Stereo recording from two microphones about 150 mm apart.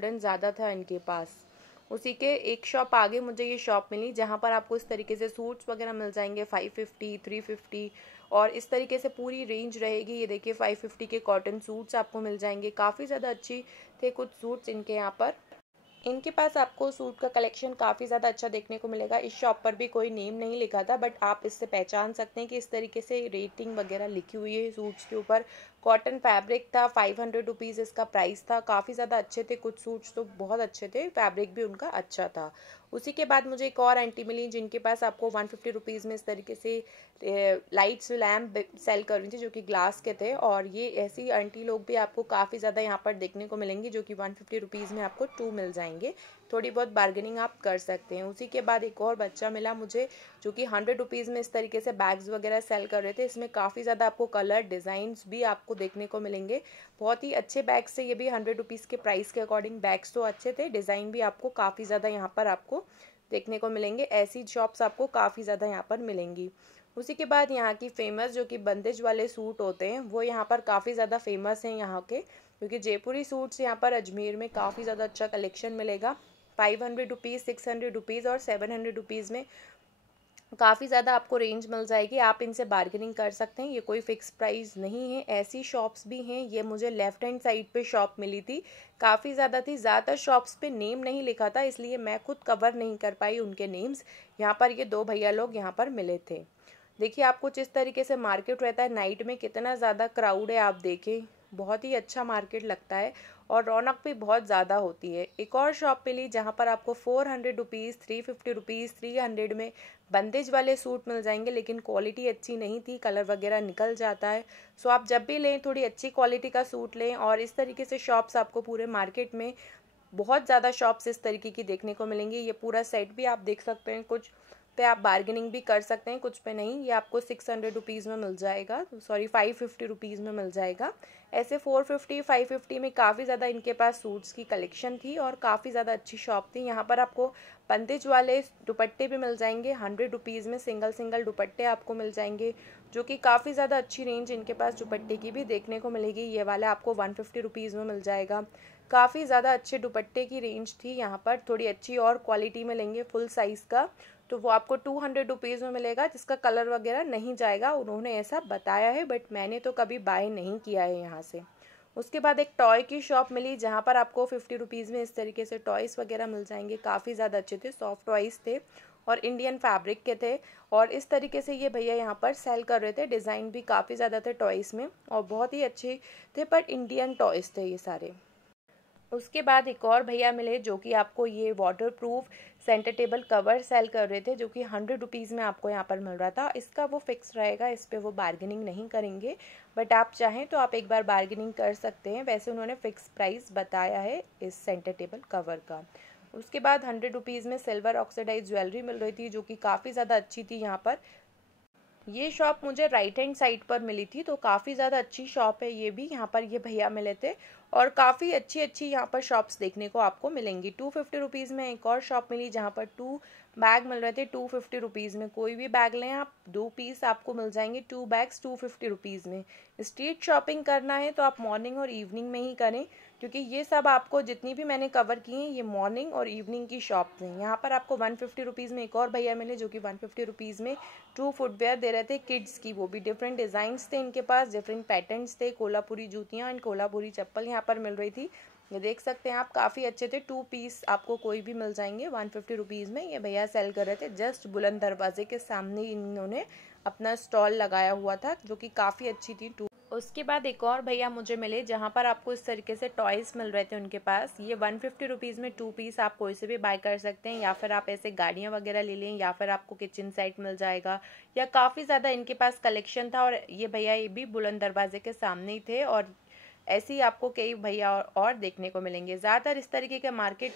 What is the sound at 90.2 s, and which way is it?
A woman's voice, 20° left (ahead or behind).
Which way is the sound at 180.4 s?
15° left (ahead or behind).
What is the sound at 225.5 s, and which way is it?
A woman's voice, 20° left (ahead or behind).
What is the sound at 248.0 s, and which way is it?
Speech, 20° left (ahead or behind).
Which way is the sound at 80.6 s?
25° left (ahead or behind).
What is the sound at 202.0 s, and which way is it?
Speech, 20° left (ahead or behind).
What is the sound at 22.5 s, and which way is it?
A woman's voice, 30° left (ahead or behind).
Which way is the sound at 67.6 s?
25° left (ahead or behind).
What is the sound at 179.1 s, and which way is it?
Speech, 15° left (ahead or behind).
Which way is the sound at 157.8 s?
20° left (ahead or behind).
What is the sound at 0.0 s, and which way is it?
A woman's voice, 25° left (ahead or behind).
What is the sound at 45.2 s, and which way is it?
A woman's voice, 25° left (ahead or behind).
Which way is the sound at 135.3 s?
20° left (ahead or behind).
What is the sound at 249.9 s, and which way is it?
A woman's voice, 10° left (ahead or behind).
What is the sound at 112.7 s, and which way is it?
A woman's voice, 20° left (ahead or behind).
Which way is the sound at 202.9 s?
20° left (ahead or behind).